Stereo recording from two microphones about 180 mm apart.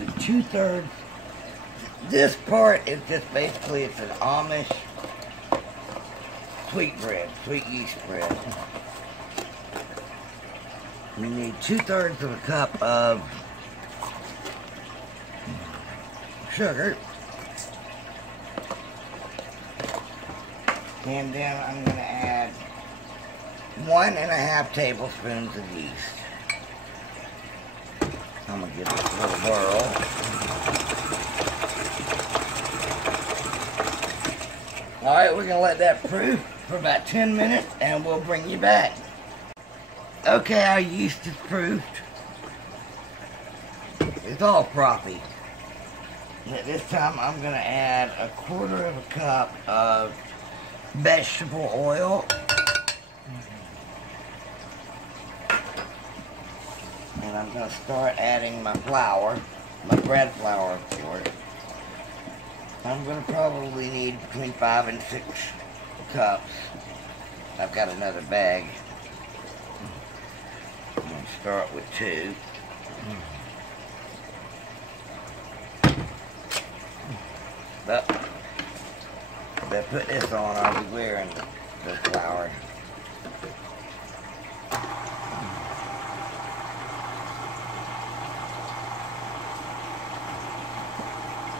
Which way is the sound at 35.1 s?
20° right (ahead or behind).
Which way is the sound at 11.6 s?
15° right (ahead or behind).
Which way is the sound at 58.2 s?
25° right (ahead or behind).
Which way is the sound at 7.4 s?
15° right (ahead or behind).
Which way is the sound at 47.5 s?
40° right (ahead or behind).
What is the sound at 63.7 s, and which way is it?
Speech, 20° right (ahead or behind).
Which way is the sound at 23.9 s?
20° right (ahead or behind).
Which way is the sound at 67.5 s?
25° right (ahead or behind).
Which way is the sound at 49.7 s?
35° right (ahead or behind).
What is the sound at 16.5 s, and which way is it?
Speech, 15° right (ahead or behind).